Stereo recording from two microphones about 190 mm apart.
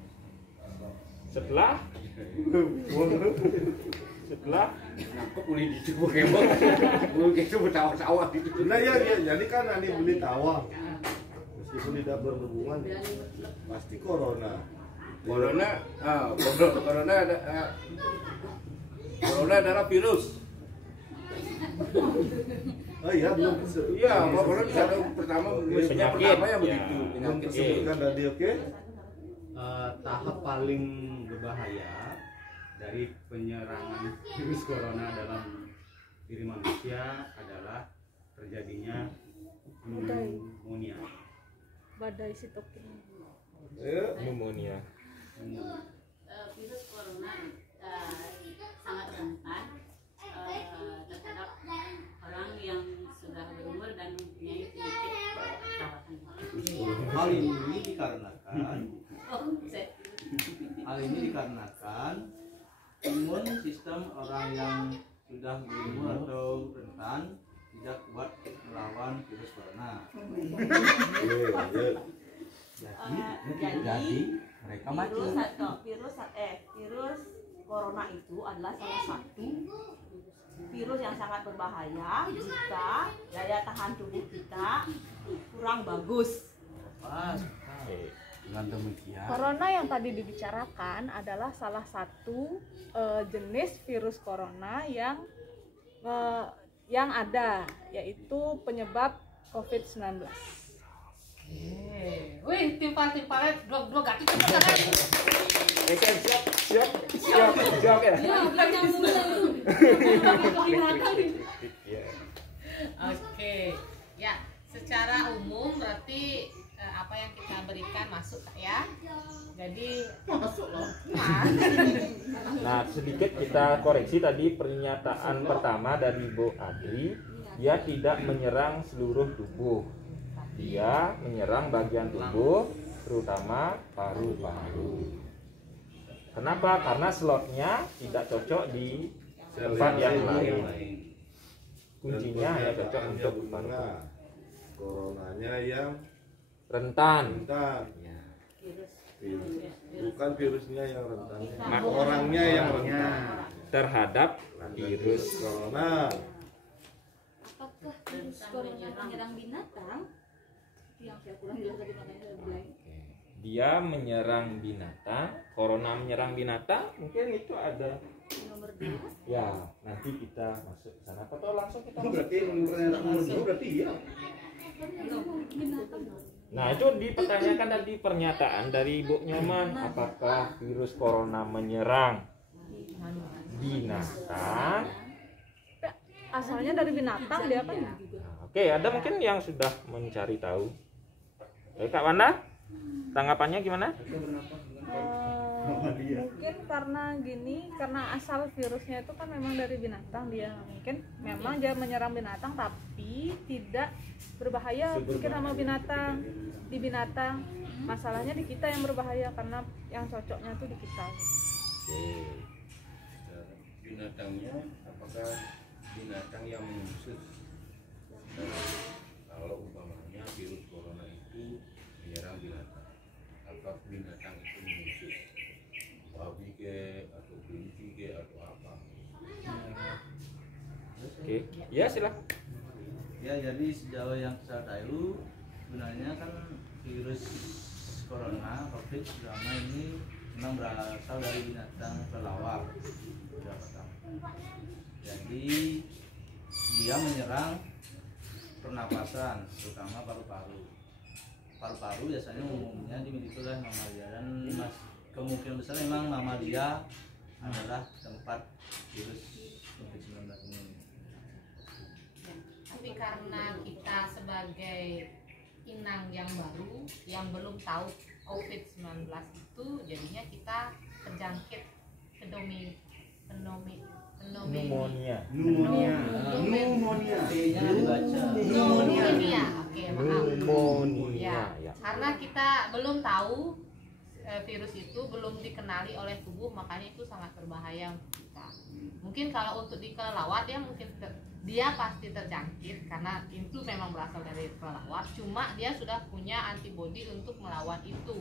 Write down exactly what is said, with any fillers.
Setelah setelah nangkep beli di situ kembang, beli itu bertawa-tawa gitu. Nah ya, ya jadi kan Ani beli tawa, meskipun tidak berhubungan, pasti corona. Corona, ah, corona ada, ah, corona adalah virus. Oh iya, belum. Iya, corona bisa pertama, misalnya pertama yang begitu. Penyakit sebutkan tadi, oke? Tahap paling berbahaya dari penyerangan virus corona dalam diri manusia adalah terjadinya pneumonia. Badai sitokin. Eh, pneumonia. Uh, virus corona uh, sangat rentan uh, terhadap orang yang sudah berumur dan mempunyai penyakit perawatan. Hal ini dikarenakan hal ini dikarenakan imun sistem orang yang sudah berumur atau rentan tidak kuat melawan virus corona. Jadi, jadi mereka mati. Virus atau virus eh virus corona itu adalah salah satu virus yang sangat berbahaya jika daya tahan tubuh kita kurang bagus. Pas. Dengan demikian, corona yang tadi dibicarakan adalah salah satu uh, jenis virus corona yang uh, yang ada, yaitu penyebab covid sembilan belas. Oke, wih timpal-timpalnya blok-blok gak gitu kan? Siap, siap, siap, siap, siap ya. Ya, udah nyambung lagi. Oke, ya, secara umum berarti apa yang kita berikan masuk ya, jadi masuk loh. Nah sedikit kita koreksi tadi pernyataan pertama dari Bu Adri, dia tidak menyerang seluruh tubuh, dia menyerang bagian tubuh terutama paru-paru. Kenapa? Karena slotnya tidak cocok di tempat yang lain, kuncinya hanya cocok untuk paru-paru. Coronanya yang rentan, rentan. Ya. Virus. Bukan virusnya yang rentan, nah, orangnya yang rentan terhadap virus corona. Apakah virus corona menyerang binatang? Yang saya kurang jelas tadi makanya saya bilang. Dia menyerang binatang, corona menyerang binatang, mungkin itu ada nomor dua. Ya, nanti kita masuk ke sana. Atau langsung kita masuk. Berarti nomor dua berarti iya. Nah itu dipertanyakan tadi pernyataan dari Ibu Nyoman, apakah virus corona menyerang binatang? Asalnya dari binatang dia kan? Nah, oke, ada mungkin yang sudah mencari tahu. Oke, Kak Wanda, tanggapannya gimana? Uh, mungkin karena gini, karena asal virusnya itu kan memang dari binatang, dia mungkin memang dia menyerang binatang tapi tidak berbahaya mungkin sama binatang di binatang. Masalahnya di kita yang berbahaya karena yang cocoknya tuh di kita. Oke. Binatangnya apakah binatang yang mengusut? Kalau umpamanya virus corona itu menyerang binatang, apakah binatang itu mengusut? Babi ke atau kelinci ke atau apa? Oke, ya silakan. Ya, jadi sejauh yang saya tahu sebenarnya kan virus corona covid sembilan belas ini memang berasal dari binatang kelawar. Jadi dia menyerang pernapasan, terutama paru-paru. Paru-paru biasanya umumnya dimiliki oleh mamalia dan mas, kemungkinan besar memang mamalia adalah tempat virus covid sembilan belas ini. Tapi karena kita sebagai inang yang baru yang belum tahu covid sembilan belas itu, jadinya kita terjangkit pneumonia pneumonia pneumonia pneumonia dibaca pneumonia. Oke, maaf. Pneumonia. Ya. Karena kita belum tahu virus itu, belum dikenali oleh tubuh, makanya itu sangat berbahaya untuk kita. Mungkin kalau untuk di kelelawar dia mungkin ter, dia pasti terjangkit karena itu memang berasal dari kelelawar, cuma dia sudah punya antibodi untuk melawan itu.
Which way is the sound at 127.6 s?
20° left (ahead or behind).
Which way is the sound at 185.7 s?
5° right (ahead or behind).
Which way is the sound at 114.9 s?
60° left (ahead or behind).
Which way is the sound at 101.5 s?
25° left (ahead or behind).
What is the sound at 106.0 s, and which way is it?
Speech, 60° left (ahead or behind).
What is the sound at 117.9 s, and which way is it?
Speech, 25° left (ahead or behind).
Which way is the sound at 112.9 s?
65° left (ahead or behind).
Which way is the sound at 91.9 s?
5° left (ahead or behind).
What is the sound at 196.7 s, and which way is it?
A woman's voice, 5° right (ahead or behind).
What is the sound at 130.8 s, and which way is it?
Speech, 15° left (ahead or behind).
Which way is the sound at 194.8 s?
55° right (ahead or behind).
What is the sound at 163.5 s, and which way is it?
Speech, 65° left (ahead or behind).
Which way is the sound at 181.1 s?
15° left (ahead or behind).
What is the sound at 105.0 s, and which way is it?
Tap, 40° left (ahead or behind).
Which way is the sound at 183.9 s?
Centre (ahead or behind).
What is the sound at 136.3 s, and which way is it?
Speech, 15° left (ahead or behind).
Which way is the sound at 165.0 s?
50° left (ahead or behind).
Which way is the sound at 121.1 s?
15° left (ahead or behind).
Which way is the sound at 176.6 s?
40° left (ahead or behind).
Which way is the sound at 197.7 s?
5° left (ahead or behind).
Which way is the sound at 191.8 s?
5° left (ahead or behind).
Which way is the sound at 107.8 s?
65° left (ahead or behind).